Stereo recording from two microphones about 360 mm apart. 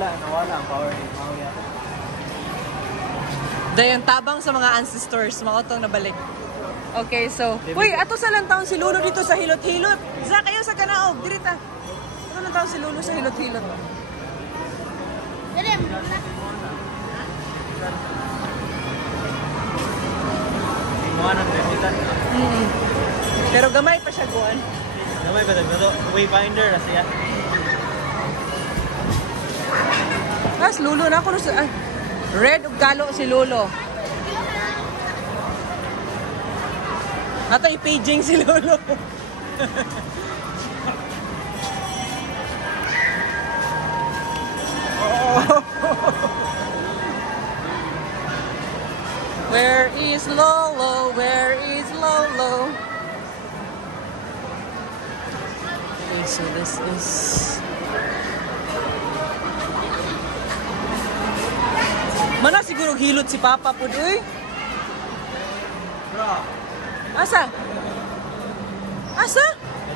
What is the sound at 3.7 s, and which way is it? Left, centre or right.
A woman's voice, centre.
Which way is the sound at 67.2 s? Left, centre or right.
Centre.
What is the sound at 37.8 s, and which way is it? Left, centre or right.
Speech, right.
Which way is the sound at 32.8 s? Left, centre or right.
Centre.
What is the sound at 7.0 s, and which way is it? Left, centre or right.
A woman's voice, centre.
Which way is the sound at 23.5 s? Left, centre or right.
Right.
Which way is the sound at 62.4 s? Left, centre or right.
Centre.